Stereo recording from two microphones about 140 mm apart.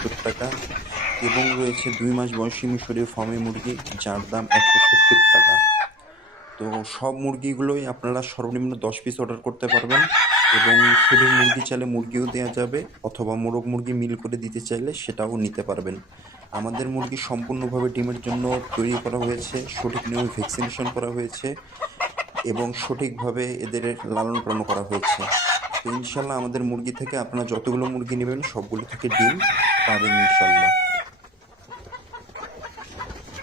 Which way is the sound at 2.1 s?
10° right (ahead or behind).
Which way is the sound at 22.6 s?
20° right (ahead or behind).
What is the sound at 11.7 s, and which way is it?
Speech, 15° right (ahead or behind).